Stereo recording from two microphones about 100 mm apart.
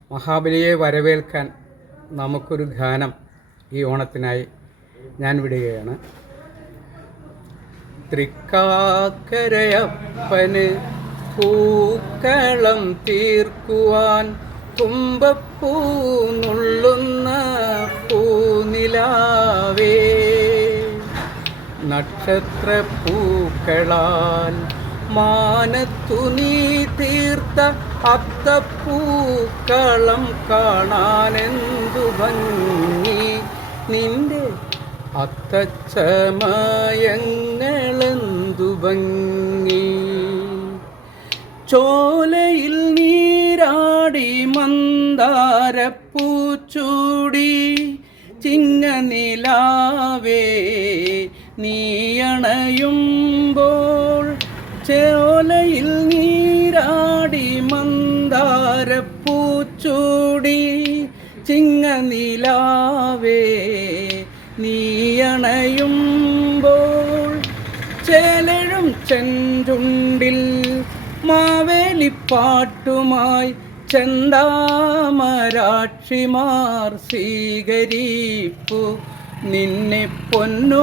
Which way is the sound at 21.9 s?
40° right (ahead or behind).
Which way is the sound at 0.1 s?
40° right (ahead or behind).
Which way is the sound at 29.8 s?
35° right (ahead or behind).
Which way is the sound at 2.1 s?
40° right (ahead or behind).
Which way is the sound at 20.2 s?
40° right (ahead or behind).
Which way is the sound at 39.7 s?
45° right (ahead or behind).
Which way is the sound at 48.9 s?
45° right (ahead or behind).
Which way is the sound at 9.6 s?
45° right (ahead or behind).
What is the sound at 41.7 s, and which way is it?
Music, 45° right (ahead or behind).